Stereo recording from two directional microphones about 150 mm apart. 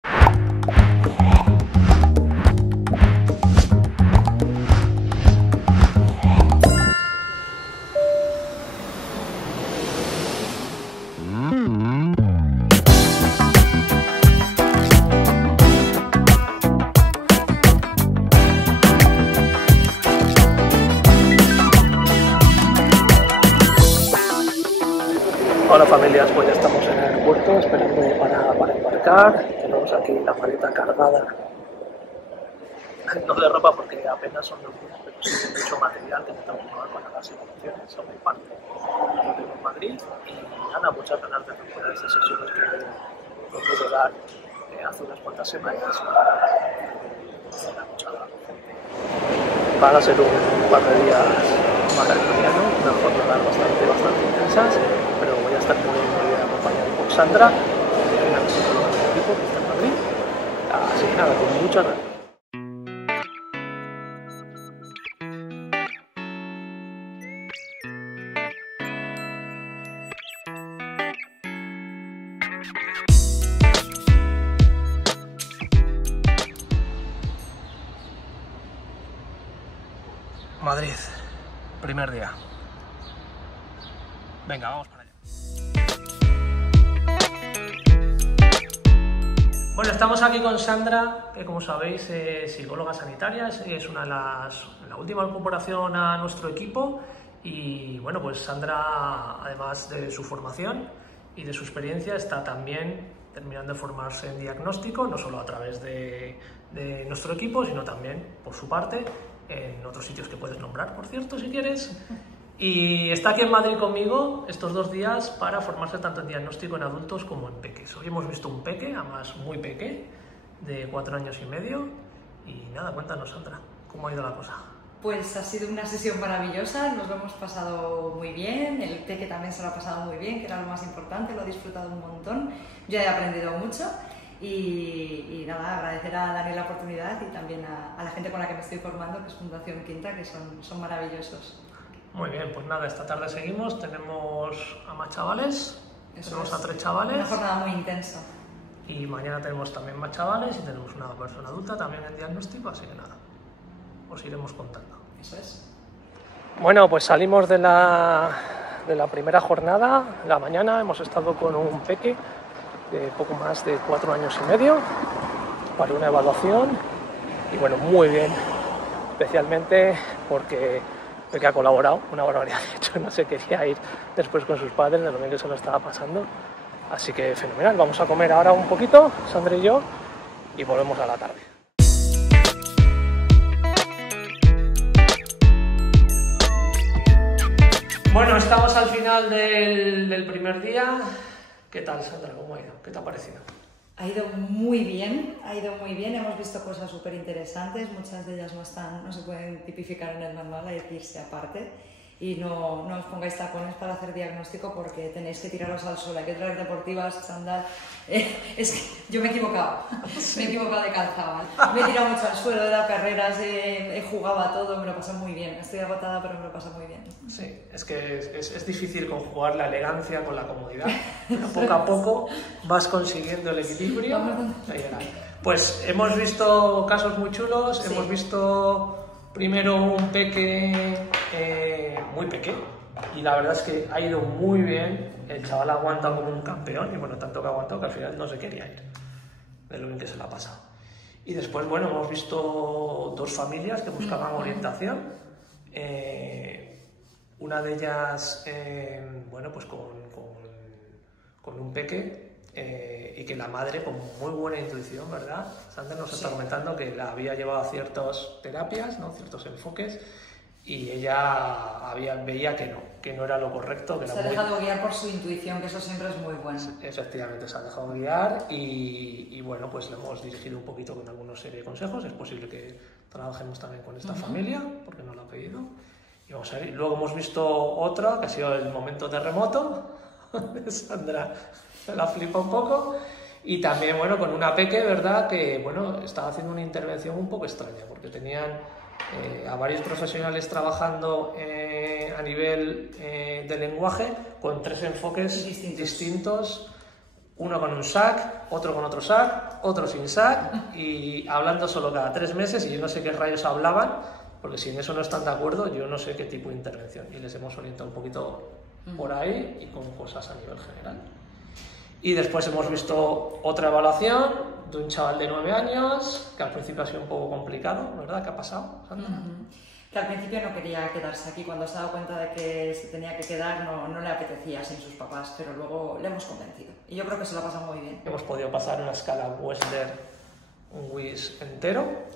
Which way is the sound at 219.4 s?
5° left (ahead or behind).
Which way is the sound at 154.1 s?
20° left (ahead or behind).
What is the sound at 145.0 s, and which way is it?
Speech, 20° left (ahead or behind).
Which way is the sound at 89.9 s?
5° left (ahead or behind).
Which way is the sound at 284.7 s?
25° left (ahead or behind).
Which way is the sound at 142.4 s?
10° left (ahead or behind).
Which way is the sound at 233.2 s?
15° left (ahead or behind).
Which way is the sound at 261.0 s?
25° left (ahead or behind).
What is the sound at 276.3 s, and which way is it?
Speech, 15° left (ahead or behind).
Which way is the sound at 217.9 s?
20° left (ahead or behind).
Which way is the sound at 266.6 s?
25° left (ahead or behind).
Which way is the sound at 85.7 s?
Centre (ahead or behind).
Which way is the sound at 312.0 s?
25° left (ahead or behind).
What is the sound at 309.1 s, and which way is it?
A man's voice, 35° left (ahead or behind).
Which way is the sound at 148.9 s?
15° left (ahead or behind).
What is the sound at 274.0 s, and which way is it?
Speech, 25° left (ahead or behind).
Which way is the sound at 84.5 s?
5° left (ahead or behind).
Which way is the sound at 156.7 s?
5° left (ahead or behind).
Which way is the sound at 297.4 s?
15° left (ahead or behind).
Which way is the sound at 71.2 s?
Centre (ahead or behind).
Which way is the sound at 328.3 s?
15° left (ahead or behind).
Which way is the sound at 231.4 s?
20° left (ahead or behind).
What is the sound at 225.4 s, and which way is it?
A man's voice, 15° left (ahead or behind).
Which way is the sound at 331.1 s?
25° left (ahead or behind).